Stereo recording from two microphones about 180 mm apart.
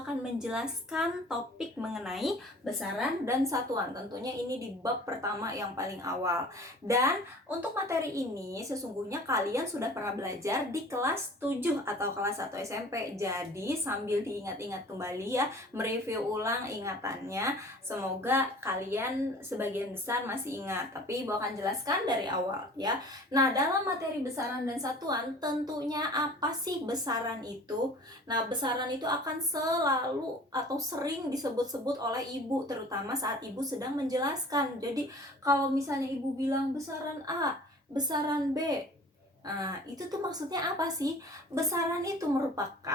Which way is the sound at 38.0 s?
25° right (ahead or behind).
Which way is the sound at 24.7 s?
20° right (ahead or behind).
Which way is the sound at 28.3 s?
25° right (ahead or behind).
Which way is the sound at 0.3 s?
5° right (ahead or behind).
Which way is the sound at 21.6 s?
20° right (ahead or behind).